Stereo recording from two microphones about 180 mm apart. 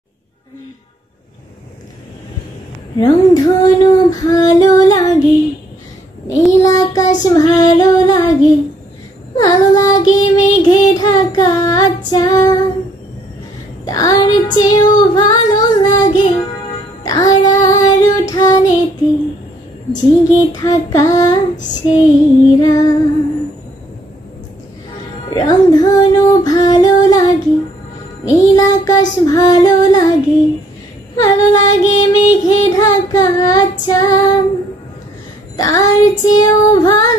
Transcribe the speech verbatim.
রংধনু ভালো লাগে, নীল আকাশ ভালো লাগে, ভালো লাগে মেঘে ঢাকা চাঁদ, তার চেয়েও ভালো লাগে তারার উঠানেতে জেগে থাকা সেই রাত। রংধনু ভালো লাগে, নীল আকাশ ভালো লাগে, ভালো লাগে মেঘে ঢাকা চাঁদ, তার চেয়েও ভালো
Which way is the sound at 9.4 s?
20° left (ahead or behind).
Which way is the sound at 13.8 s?
20° left (ahead or behind).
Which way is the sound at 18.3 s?
20° left (ahead or behind).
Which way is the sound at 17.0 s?
20° left (ahead or behind).